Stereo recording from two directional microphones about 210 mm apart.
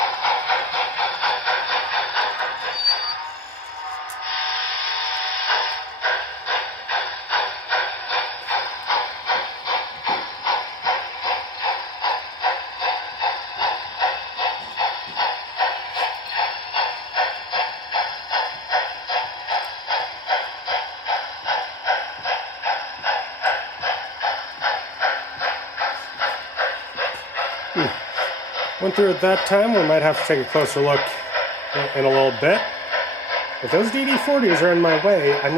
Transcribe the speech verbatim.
Went through it that time. We might have to take a closer look in a little bit. If those D D forties are in my way, I'm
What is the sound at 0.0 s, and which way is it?
Music, 10° left (ahead or behind).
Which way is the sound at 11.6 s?
20° left (ahead or behind).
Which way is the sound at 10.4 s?
20° left (ahead or behind).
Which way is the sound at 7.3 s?
5° left (ahead or behind).